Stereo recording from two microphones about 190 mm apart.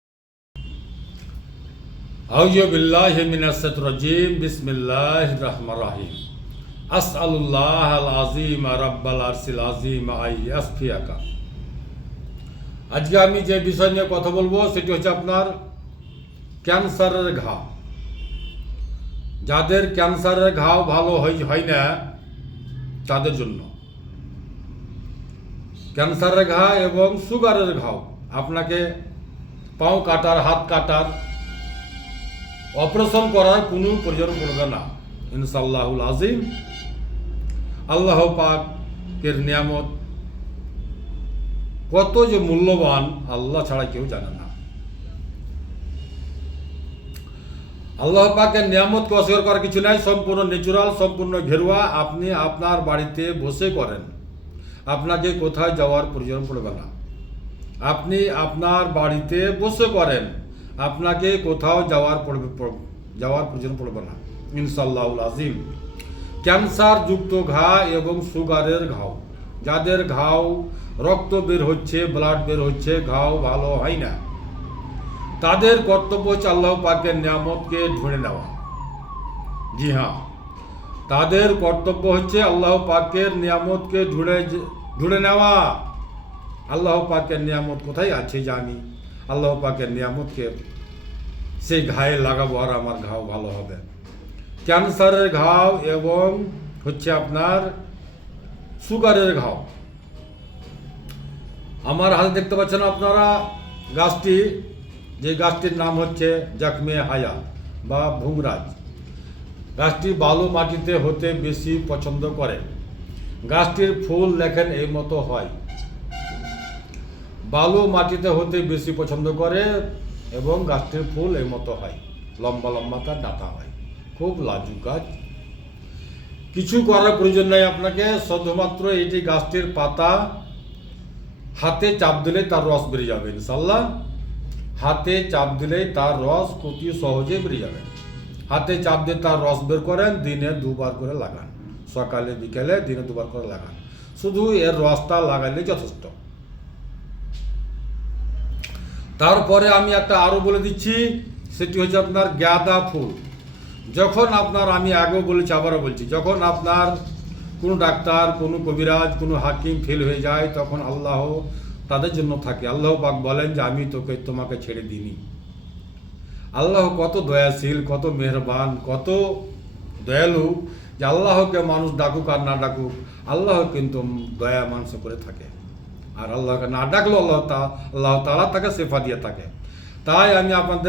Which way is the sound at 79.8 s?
10° left (ahead or behind).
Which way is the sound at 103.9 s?
15° left (ahead or behind).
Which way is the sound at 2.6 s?
15° left (ahead or behind).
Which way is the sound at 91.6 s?
15° left (ahead or behind).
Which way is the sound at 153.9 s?
10° left (ahead or behind).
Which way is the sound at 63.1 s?
10° left (ahead or behind).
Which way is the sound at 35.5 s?
15° left (ahead or behind).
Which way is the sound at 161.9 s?
10° left (ahead or behind).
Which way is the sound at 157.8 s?
15° left (ahead or behind).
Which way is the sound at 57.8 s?
15° left (ahead or behind).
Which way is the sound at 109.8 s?
15° left (ahead or behind).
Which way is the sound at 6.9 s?
15° left (ahead or behind).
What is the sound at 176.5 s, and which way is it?
Speech, 15° left (ahead or behind).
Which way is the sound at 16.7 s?
15° left (ahead or behind).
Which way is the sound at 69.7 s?
15° left (ahead or behind).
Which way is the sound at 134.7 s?
15° left (ahead or behind).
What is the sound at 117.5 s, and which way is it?
A man's voice, 15° left (ahead or behind).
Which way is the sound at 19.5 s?
15° left (ahead or behind).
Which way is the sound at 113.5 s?
15° left (ahead or behind).